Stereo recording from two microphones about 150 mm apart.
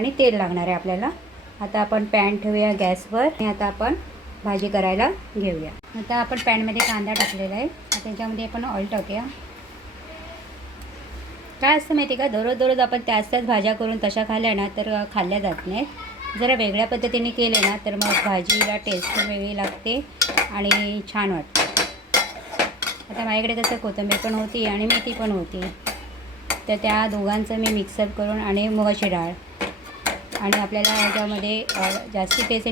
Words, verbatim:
आणि तेल लागणार आहे आपल्याला। आता आपण पॅन ठेवूया गॅसवर आणि आता आपण भाजी करायला घेऊया। आता आपण पॅनमध्ये कांदा टाकलेला आहे, आता त्याच्यामध्ये आपण ऑइल टाकूया। काय असतं माहिती का, दररोज दररोज आपण त्याच त्याच भाज्या करून तशा खाल्ल्या ना तर खाल्ल्या जात नाहीत। जरा वेगळ्या पद्धतीने केले ना तर मग भाजीला टेस्ट पण वेगळी लागते आणि छान वाटते। आता माझ्याकडे कसं कोथिंबीर पण होती आणि मेथी पण होती, तर त्या दोघांचं मी मिक्सअप करून आणि मुगाची डाळ आणि आपल्याला याच्यामध्ये जास्ती पेस्ट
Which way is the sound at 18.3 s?
25° right (ahead or behind).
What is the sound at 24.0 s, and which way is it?
Speech, 20° right (ahead or behind).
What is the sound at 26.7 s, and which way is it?
Speech, 25° right (ahead or behind).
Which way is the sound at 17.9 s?
30° right (ahead or behind).